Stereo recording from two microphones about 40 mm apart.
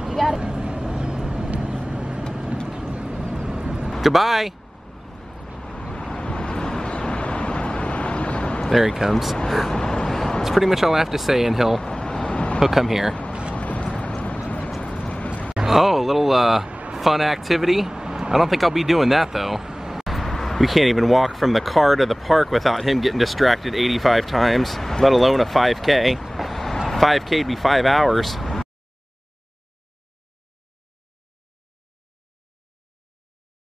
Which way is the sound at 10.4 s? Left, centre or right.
Centre.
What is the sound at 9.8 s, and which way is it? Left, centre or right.
Vehicle, centre.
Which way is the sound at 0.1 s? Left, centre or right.
Centre.